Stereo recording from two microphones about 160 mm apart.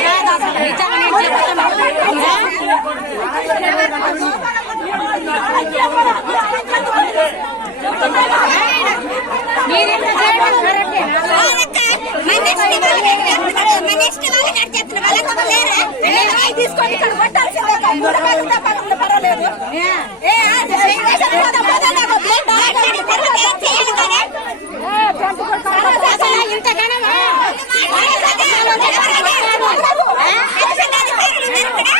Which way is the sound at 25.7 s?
50° left (ahead or behind).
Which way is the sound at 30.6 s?
45° left (ahead or behind).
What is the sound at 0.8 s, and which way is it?
Chatter, 75° left (ahead or behind).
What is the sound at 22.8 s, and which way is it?
Chatter, 35° left (ahead or behind).